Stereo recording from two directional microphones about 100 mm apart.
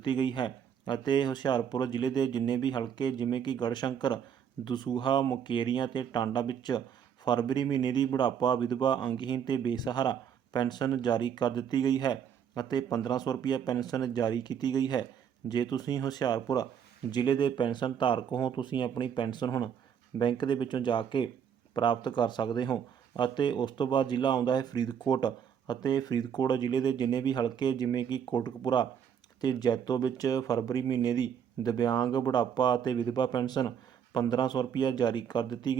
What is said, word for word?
ਦਿੱਤੀ ਗਈ ਹੈ ਅਤੇ ਹੁਸ਼ਿਆਰਪੁਰ ਜ਼ਿਲ੍ਹੇ ਦੇ ਜਿੰਨੇ ਵੀ ਹਲਕੇ ਜਿਵੇਂ ਕਿ ਗੜ੍ਹਸ਼ੰਕਰ, ਦਸੂਹਾ, ਮੁਕੇਰੀਆਂ ਅਤੇ ਟਾਂਡਾ ਵਿੱਚ ਫਰਵਰੀ ਮਹੀਨੇ ਦੀ ਬੁਢਾਪਾ, ਵਿਧਵਾ, ਅੰਗਹੀਨ ਅਤੇ ਬੇਸਹਾਰਾ ਪੈਨਸ਼ਨ ਜਾਰੀ ਕਰ ਦਿੱਤੀ ਗਈ ਹੈ ਅਤੇ ਪੰਦਰਾਂ ਸੌ ਰੁਪਈਆ ਪੈਨਸ਼ਨ ਜਾਰੀ ਕੀਤੀ ਗਈ ਹੈ। ਜੇ ਤੁਸੀਂ ਹੁਸ਼ਿਆਰਪੁਰ ਜ਼ਿਲ੍ਹੇ ਦੇ ਪੈਨਸ਼ਨ ਧਾਰਕ ਹੋ, ਤੁਸੀਂ ਆਪਣੀ ਪੈਨਸ਼ਨ ਹੁਣ ਬੈਂਕ ਦੇ ਵਿੱਚੋਂ ਜਾ ਕੇ ਪ੍ਰਾਪਤ ਕਰ ਸਕਦੇ ਹੋ। ਅਤੇ ਉਸ ਤੋਂ ਬਾਅਦ ਜ਼ਿਲ੍ਹਾ ਆਉਂਦਾ ਹੈ ਫਰੀਦਕੋਟ ਅਤੇ ਫਰੀਦਕੋਟ ਜ਼ਿਲ੍ਹੇ ਦੇ ਜਿੰਨੇ ਵੀ ਹਲਕੇ ਜਿਵੇਂ ਕਿ ਕੋਟਕਪੂਰਾ ਅਤੇ ਜੈਤੋ ਵਿੱਚ ਫਰਵਰੀ ਮਹੀਨੇ ਦੀ ਦਿਵਿਆਂਗ, ਬੁਢਾਪਾ ਅਤੇ ਵਿਧਵਾ ਪੈਨਸ਼ਨ ਪੰਦਰਾਂ ਸੌ ਰੁਪਈਆ ਜਾਰੀ ਕਰ ਦਿੱਤੀ ਗਈ।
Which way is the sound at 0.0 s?
50° left (ahead or behind).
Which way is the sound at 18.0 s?
55° left (ahead or behind).